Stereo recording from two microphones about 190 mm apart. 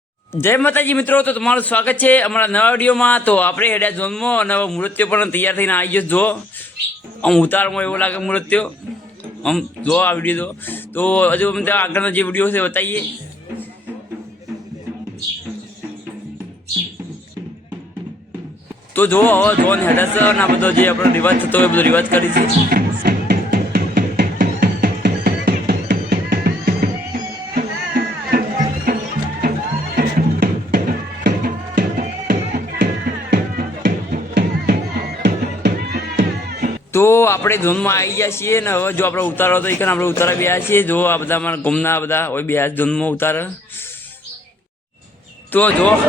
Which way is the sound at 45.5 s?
10° left (ahead or behind).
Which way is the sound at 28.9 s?
50° right (ahead or behind).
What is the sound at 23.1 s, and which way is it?
Music, 55° right (ahead or behind).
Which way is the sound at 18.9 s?
10° left (ahead or behind).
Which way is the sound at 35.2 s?
60° right (ahead or behind).